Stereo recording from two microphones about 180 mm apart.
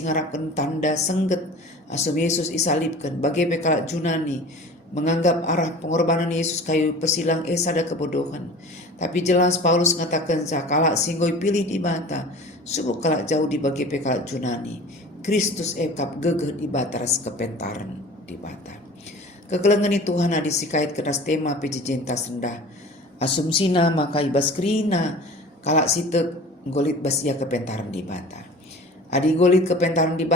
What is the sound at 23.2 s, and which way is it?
A woman's voice, 30° left (ahead or behind).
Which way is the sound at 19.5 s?
40° left (ahead or behind).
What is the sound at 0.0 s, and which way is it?
Speech, 40° left (ahead or behind).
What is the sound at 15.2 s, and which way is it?
A woman's voice, 40° left (ahead or behind).